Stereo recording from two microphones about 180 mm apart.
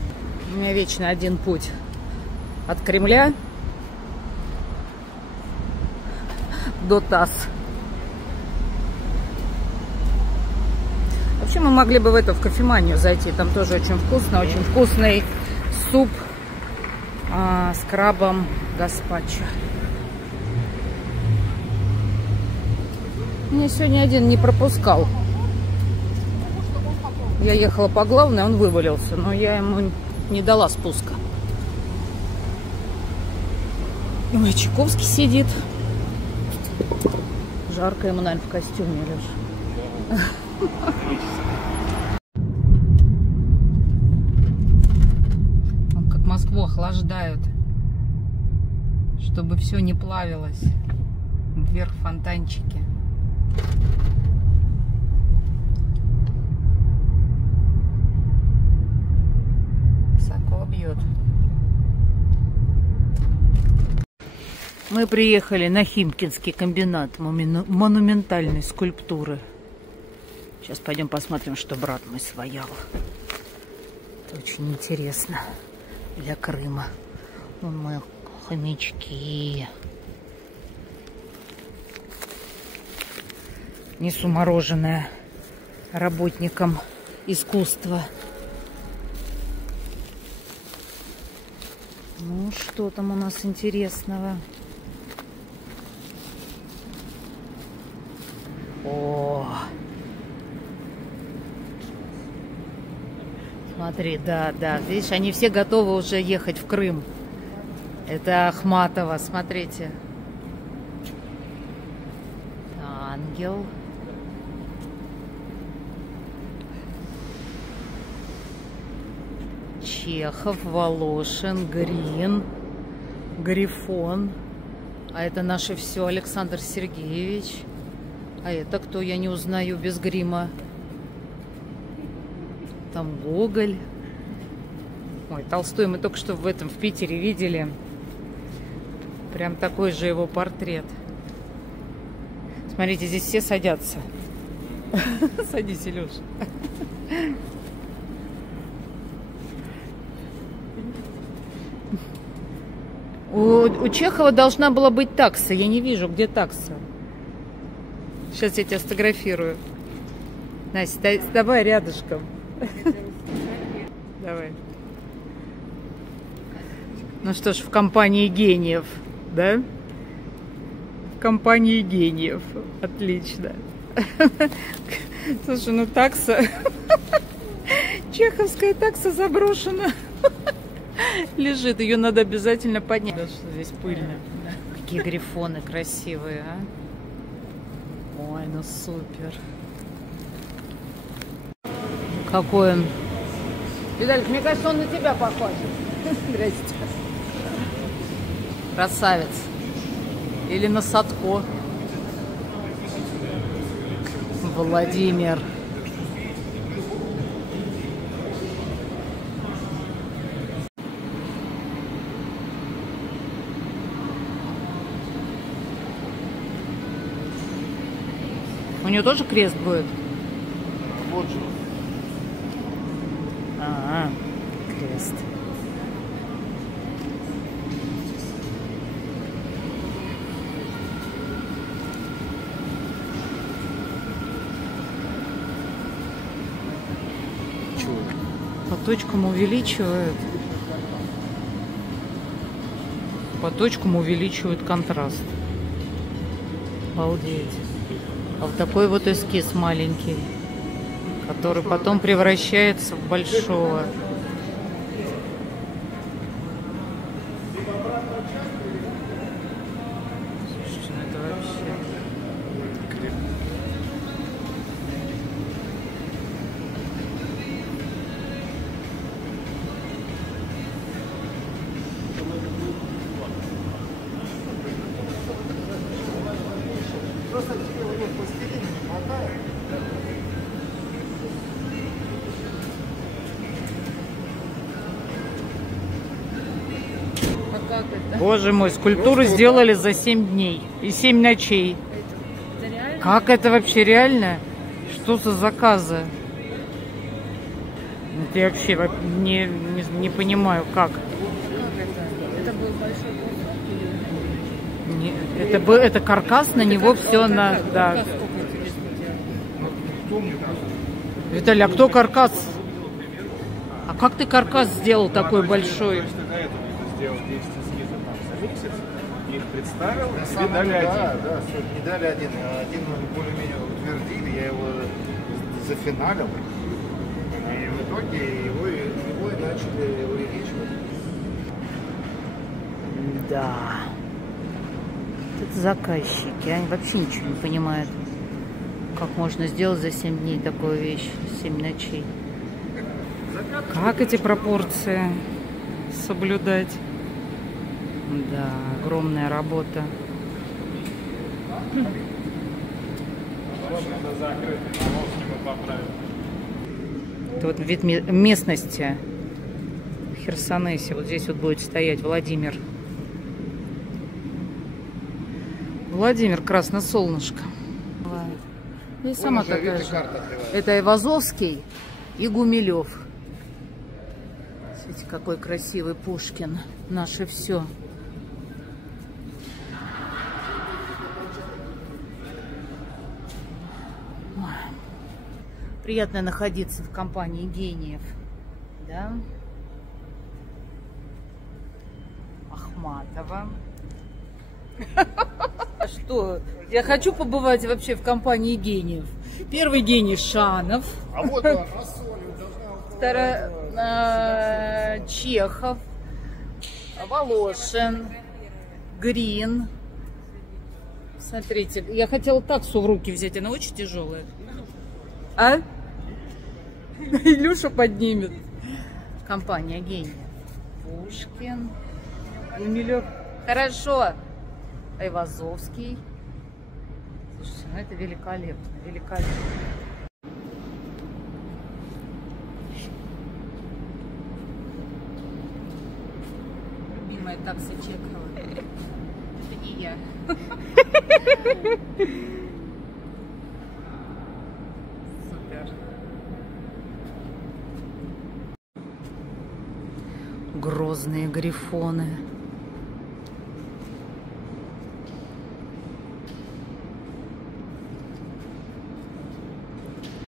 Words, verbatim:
У меня вечно один путь от Кремля до ТАСС. Вообще мы могли бы в эту, в кофеманию зайти. Там тоже очень вкусно, очень вкусный суп а, с крабом гаспачо. Меня сегодня один не пропускал. Я ехала по главной, он вывалился, но я ему не дала спуска. Ой, Чайковский сидит. Жарко ему, наверное, в костюме лишь. Он как Москву охлаждают, чтобы все не плавилось. Вверх фонтанчики. Высоко бьет. Мы приехали на Химкинский комбинат монументальной скульптуры. Сейчас пойдем посмотрим, что брат мой своял. Это очень интересно для Крыма. Вон мои хомячки. Несу мороженое работникам искусства. Ну, что там у нас интересного? О! Смотри, да, да. Видишь, они все готовы уже ехать в Крым. Это Ахматова, смотрите. Ангел. Чехов, Волошин, Грин, Грифон. А это наше все, Александр Сергеевич. А это кто, я не узнаю без грима. Там Гоголь. Ой, Толстой мы только что в этом, в Питере видели. Прям такой же его портрет. Смотрите, здесь все садятся. Садись, Илюш. У, у Чехова должна была быть такса. Я не вижу, где такса. Сейчас я тебя сфотографирую. Настя, давай рядышком. Давай. Ну что ж, в компании гениев, да? В компании гениев. Отлично. Слушай, ну такса. Чеховская такса заброшена. Лежит, ее надо обязательно поднять. Да, что здесь пыльно. Какие грифоны красивые, а? Ой, ну супер. Какой он. Виталик, мне кажется, он на тебя похож. Здрасте. Красавец. Или на Садко. Владимир. У нее тоже крест будет? Вот же. А, -а крест. По точкам увеличивает. По точкам увеличивает контраст. Обалдеть. А вот такой вот эскиз маленький, который потом превращается в большого. Слушайте, ну это вообще... Просто тебе вот пластилина не хватает. А как это? Боже мой, скульптуру Просто сделали вот за семь дней и семь ночей. Это, это реально? Как это вообще реально? Что за заказы? Это я вообще не, не, не понимаю, как. Как это? Это был большой кусок? Не, это, был, это каркас, на это него как, все на... Каркас, да. Каркас Виталий, а кто каркас? А как ты каркас сделал ну, такой большой? Сделал десять эскизов за месяц, их представил, и дали да, один. Да, не дали один, а один более-менее утвердили, я его зафиналил, и в итоге его, его и начали увеличивать. Да. Это заказчики, они вообще ничего не понимают, как можно сделать за семь дней такую вещь, семь ночей. Как эти пропорции соблюдать? Да, огромная работа. Это вот вид местности в Херсонесе. Вот здесь вот будет стоять Владимир. Владимир, красное солнышко. И сама такая же. Это Айвазовский и Гумилев. Смотрите, какой красивый Пушкин. Наше все. Приятно находиться в компании гениев. Да? Ахматова. Что? Я хочу побывать вообще в компании гениев. Первый гений Шанов. А вот он, Второй, а, Чехов, Волошин, Грин. Смотрите, я хотела таксу в руки взять, она очень тяжелая. А? Илюша поднимет. Компания гениев. Пушкин, Гумилев. Хорошо. Айвазовский. Слушайте, ну это великолепно, великолепно. Любимая такса Чехова. Это не я. Супер. Грозные грифоны.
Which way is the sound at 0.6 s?
20° left (ahead or behind).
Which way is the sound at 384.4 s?
20° left (ahead or behind).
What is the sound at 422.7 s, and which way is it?
A man's voice, 5° right (ahead or behind).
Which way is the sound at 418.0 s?
30° left (ahead or behind).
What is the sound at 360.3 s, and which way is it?
Speech, 5° left (ahead or behind).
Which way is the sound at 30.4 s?
25° left (ahead or behind).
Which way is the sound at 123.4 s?
10° left (ahead or behind).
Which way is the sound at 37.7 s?
10° left (ahead or behind).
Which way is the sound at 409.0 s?
10° left (ahead or behind).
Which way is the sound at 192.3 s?
5° left (ahead or behind).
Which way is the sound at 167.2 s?
5° left (ahead or behind).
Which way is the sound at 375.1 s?
15° left (ahead or behind).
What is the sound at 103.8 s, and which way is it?
Speech, 5° right (ahead or behind).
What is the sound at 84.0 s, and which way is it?
Speech, 5° left (ahead or behind).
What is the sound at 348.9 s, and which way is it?
Speech, centre (ahead or behind).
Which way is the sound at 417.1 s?
15° left (ahead or behind).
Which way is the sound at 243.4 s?
Centre (ahead or behind).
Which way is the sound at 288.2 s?
5° left (ahead or behind).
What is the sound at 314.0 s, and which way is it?
Speech, 5° left (ahead or behind).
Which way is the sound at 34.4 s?
40° left (ahead or behind).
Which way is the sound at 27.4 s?
15° left (ahead or behind).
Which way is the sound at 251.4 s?
Centre (ahead or behind).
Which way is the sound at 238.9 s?
Centre (ahead or behind).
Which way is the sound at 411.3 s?
30° left (ahead or behind).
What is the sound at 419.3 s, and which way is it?
Speech, 20° left (ahead or behind).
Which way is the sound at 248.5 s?
5° right (ahead or behind).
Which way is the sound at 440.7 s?
10° left (ahead or behind).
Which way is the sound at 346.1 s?
Centre (ahead or behind).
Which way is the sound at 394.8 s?
Centre (ahead or behind).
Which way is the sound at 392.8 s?
5° right (ahead or behind).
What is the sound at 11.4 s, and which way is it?
Speech, 15° left (ahead or behind).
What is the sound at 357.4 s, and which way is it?
Speech, 10° left (ahead or behind).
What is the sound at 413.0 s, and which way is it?
Speech, 50° left (ahead or behind).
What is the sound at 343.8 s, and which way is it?
Speech, centre (ahead or behind).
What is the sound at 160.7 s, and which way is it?
Speech, centre (ahead or behind).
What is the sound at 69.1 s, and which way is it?
Speech, 5° left (ahead or behind).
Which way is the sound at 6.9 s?
15° left (ahead or behind).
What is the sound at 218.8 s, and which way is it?
Speech, 10° left (ahead or behind).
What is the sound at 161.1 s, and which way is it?
Speech, 5° left (ahead or behind).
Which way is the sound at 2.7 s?
20° left (ahead or behind).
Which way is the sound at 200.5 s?
Centre (ahead or behind).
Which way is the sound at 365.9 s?
5° left (ahead or behind).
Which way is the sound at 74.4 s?
20° left (ahead or behind).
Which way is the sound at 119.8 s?
5° left (ahead or behind).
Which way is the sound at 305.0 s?
5° left (ahead or behind).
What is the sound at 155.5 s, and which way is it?
A woman's voice, 20° left (ahead or behind).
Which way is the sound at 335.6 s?
10° left (ahead or behind).